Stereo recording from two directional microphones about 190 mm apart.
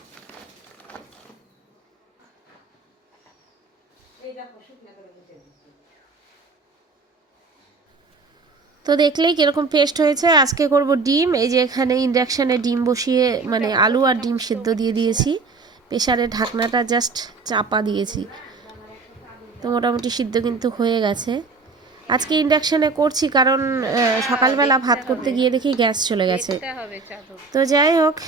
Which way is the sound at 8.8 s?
20° right (ahead or behind).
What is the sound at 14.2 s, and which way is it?
Speech, 20° right (ahead or behind).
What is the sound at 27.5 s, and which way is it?
Speech, 20° right (ahead or behind).